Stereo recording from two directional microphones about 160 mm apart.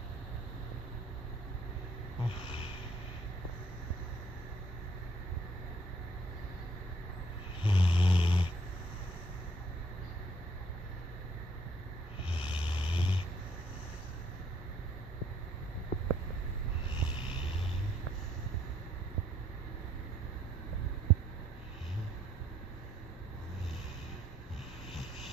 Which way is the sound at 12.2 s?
35° left (ahead or behind).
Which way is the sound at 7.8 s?
35° left (ahead or behind).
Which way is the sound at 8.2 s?
35° left (ahead or behind).